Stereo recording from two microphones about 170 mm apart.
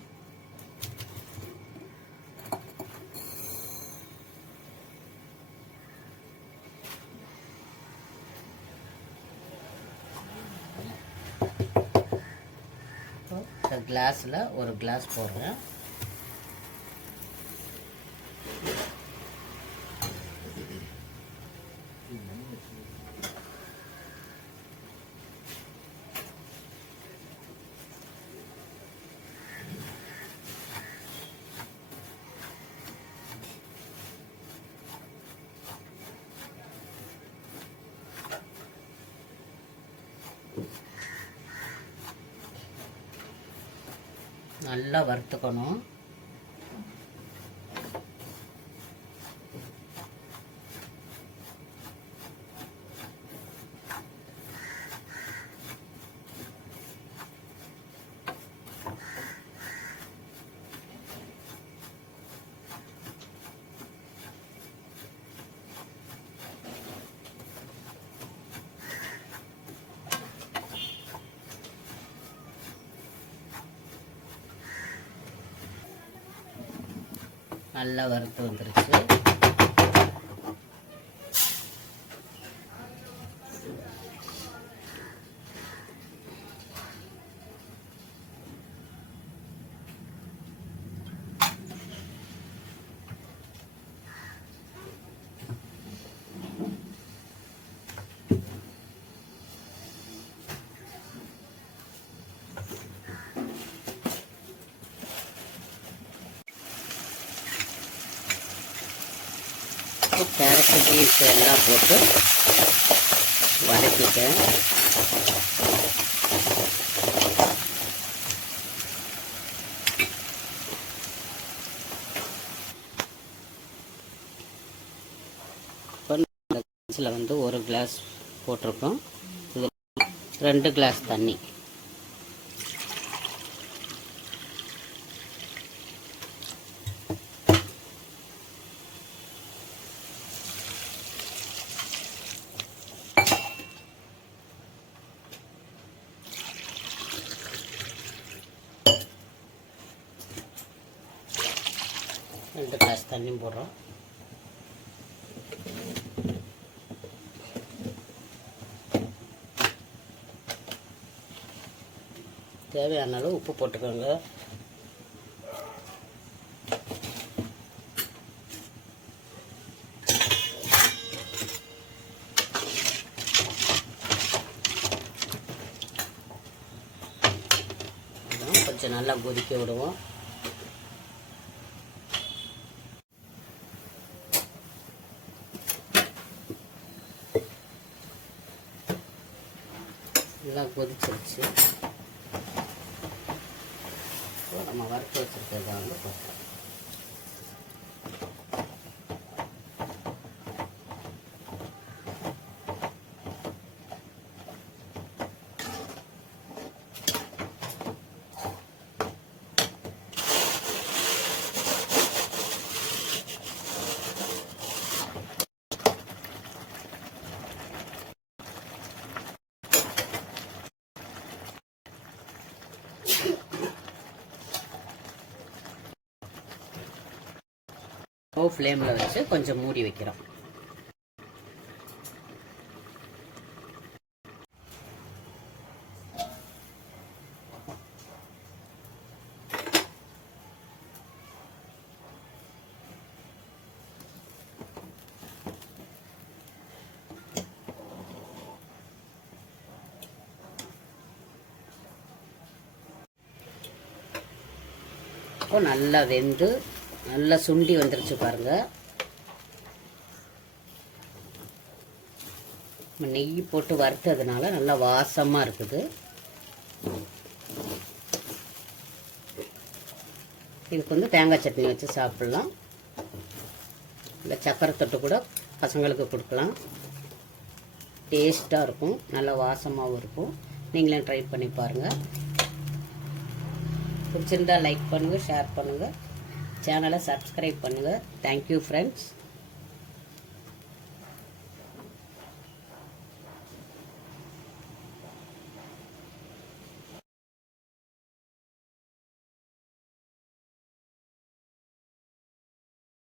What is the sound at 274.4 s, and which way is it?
Speech, 50° right (ahead or behind).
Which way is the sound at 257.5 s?
60° right (ahead or behind).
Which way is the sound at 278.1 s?
50° right (ahead or behind).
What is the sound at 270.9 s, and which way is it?
Speech, 50° right (ahead or behind).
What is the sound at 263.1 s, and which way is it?
Speech, 50° right (ahead or behind).